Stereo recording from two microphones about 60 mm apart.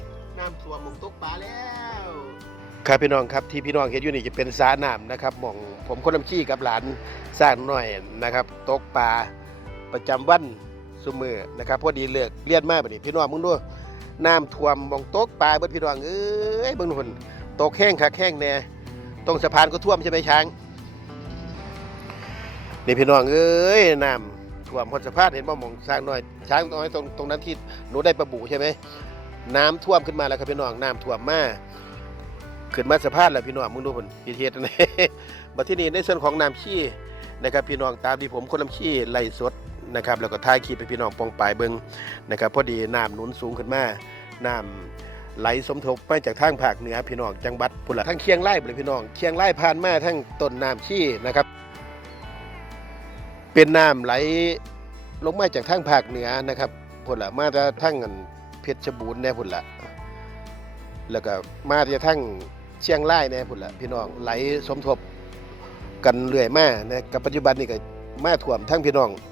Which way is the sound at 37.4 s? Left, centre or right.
Left.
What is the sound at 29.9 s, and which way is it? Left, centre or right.
Speech, left.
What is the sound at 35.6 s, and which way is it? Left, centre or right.
Speech, left.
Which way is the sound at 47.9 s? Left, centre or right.
Left.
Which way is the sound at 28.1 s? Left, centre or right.
Left.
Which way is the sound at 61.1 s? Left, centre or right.
Left.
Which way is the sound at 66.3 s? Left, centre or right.
Left.